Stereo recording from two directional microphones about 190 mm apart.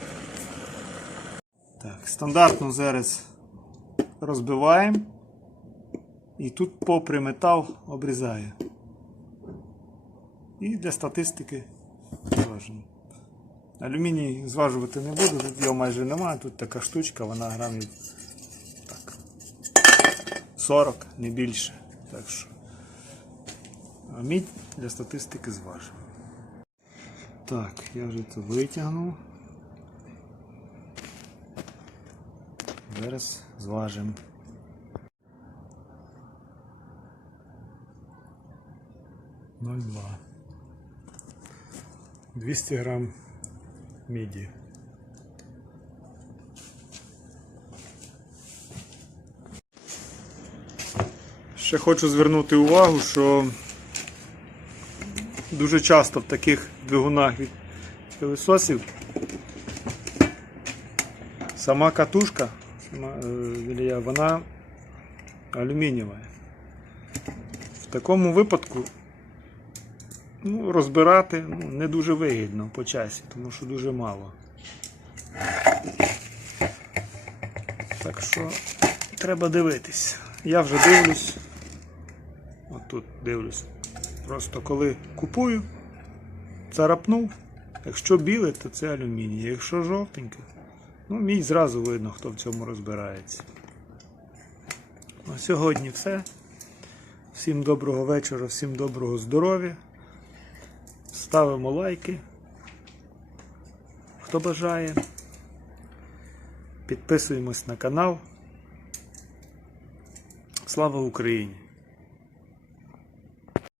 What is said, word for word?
Так, стандартно зараз розбиваємо і тут попри метал обрізаю. І для статистики зважимо. Алюміній зважувати не буду, тут його майже немає, тут така штучка, вона грамів так, сорок, не більше. Так що, а мідь для статистики зважив. Так, я вже це витягнув. Зараз зважимо. нуль два. двісті грам міді. Ще хочу звернути увагу, що дуже часто в таких двигунах від пилососів сама катушка, вона алюмінієва. В такому випадку ну, розбирати ну, не дуже вигідно по часі, тому що дуже мало. Так що треба дивитись. Я вже дивлюсь, отут дивлюсь. Просто коли купую, царапнув, якщо біле, то це алюміній, якщо жовтеньке, ну мій зразу видно, хто в цьому розбирається. На сьогодні все. Всім доброго вечора, всім доброго здоров'я. Ставимо лайки, хто бажає. Підписуємось на канал. Слава Україні!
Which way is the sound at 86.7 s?
10° right (ahead or behind).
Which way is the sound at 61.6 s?
15° right (ahead or behind).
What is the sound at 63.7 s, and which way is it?
Speech, 10° right (ahead or behind).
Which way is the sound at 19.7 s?
Centre (ahead or behind).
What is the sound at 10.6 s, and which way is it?
Speech, 5° left (ahead or behind).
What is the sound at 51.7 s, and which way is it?
Speech, 10° right (ahead or behind).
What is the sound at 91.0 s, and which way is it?
Speech, 10° right (ahead or behind).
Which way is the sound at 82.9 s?
10° right (ahead or behind).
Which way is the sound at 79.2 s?
10° right (ahead or behind).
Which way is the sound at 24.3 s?
Centre (ahead or behind).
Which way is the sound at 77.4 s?
15° right (ahead or behind).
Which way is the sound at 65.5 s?
15° right (ahead or behind).